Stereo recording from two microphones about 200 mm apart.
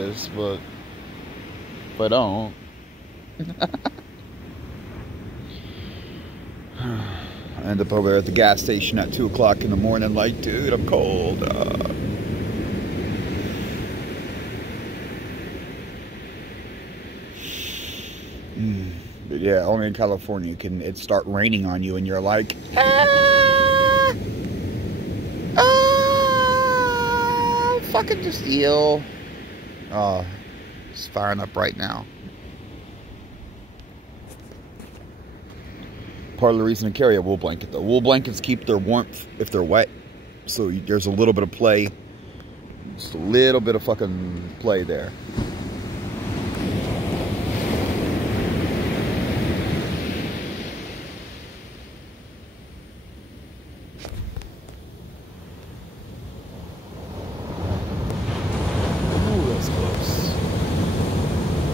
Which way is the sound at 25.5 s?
20° right (ahead or behind).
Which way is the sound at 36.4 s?
25° right (ahead or behind).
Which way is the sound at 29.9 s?
20° right (ahead or behind).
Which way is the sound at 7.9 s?
30° right (ahead or behind).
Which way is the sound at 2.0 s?
20° left (ahead or behind).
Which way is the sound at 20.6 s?
30° right (ahead or behind).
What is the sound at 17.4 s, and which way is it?
Snort, 40° right (ahead or behind).